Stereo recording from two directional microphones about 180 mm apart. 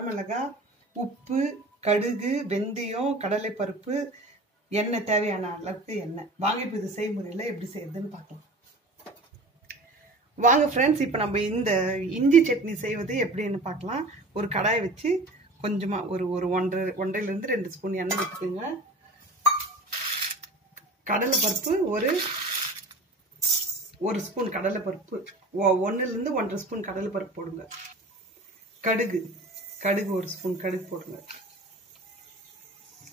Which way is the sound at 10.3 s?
45° right (ahead or behind).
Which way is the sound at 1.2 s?
40° right (ahead or behind).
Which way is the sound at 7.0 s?
35° right (ahead or behind).